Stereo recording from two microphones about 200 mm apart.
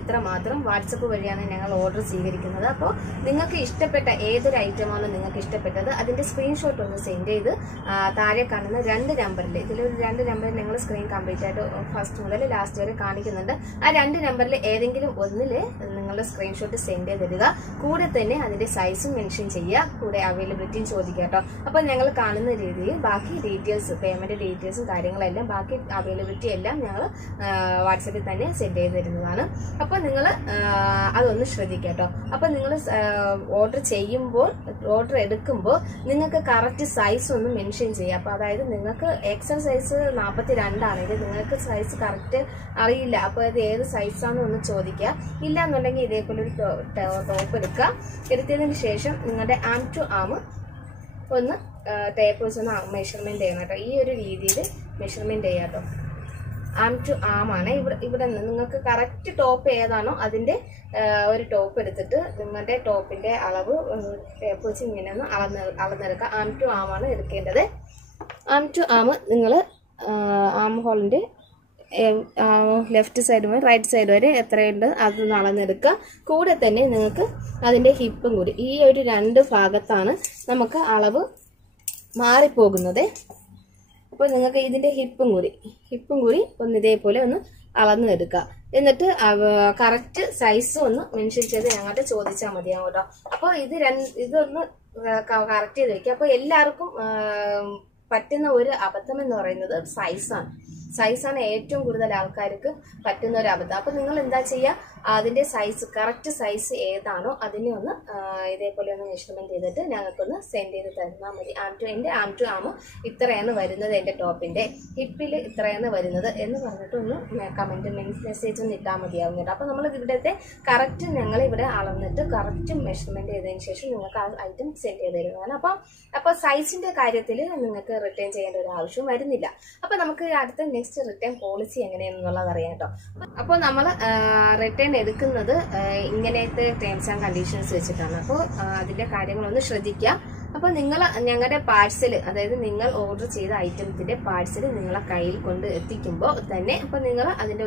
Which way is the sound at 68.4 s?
25° right (ahead or behind).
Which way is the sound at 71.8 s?
40° right (ahead or behind).